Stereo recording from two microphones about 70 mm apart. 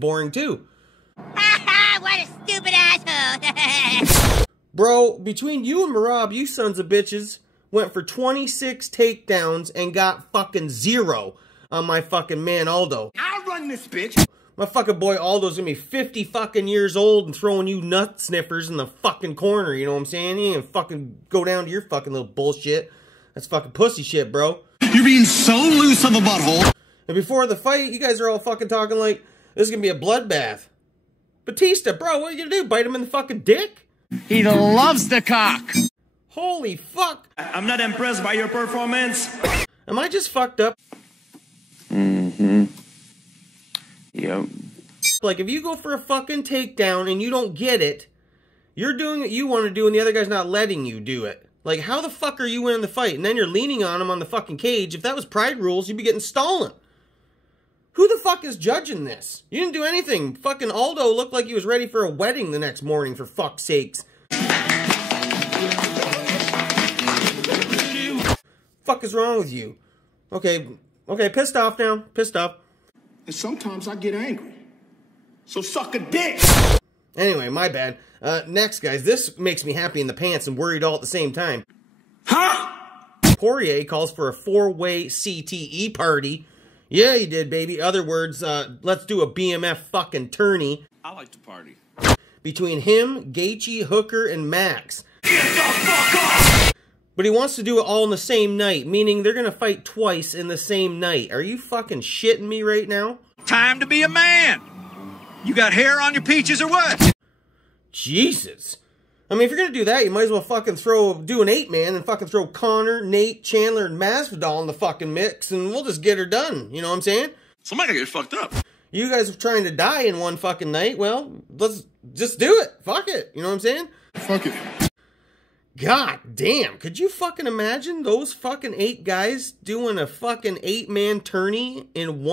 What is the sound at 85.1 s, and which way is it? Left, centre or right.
Speech, centre.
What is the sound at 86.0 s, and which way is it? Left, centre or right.
Speech, right.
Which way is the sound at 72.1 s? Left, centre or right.
Centre.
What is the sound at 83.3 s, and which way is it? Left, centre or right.
Speech, right.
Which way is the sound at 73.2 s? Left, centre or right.
Centre.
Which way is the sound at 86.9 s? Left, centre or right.
Centre.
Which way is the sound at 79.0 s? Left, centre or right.
Centre.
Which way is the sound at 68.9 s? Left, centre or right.
Right.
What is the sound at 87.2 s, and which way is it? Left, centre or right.
Speech, right.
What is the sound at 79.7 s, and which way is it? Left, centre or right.
Speech, right.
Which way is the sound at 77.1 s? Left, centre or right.
Right.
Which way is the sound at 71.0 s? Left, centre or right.
Right.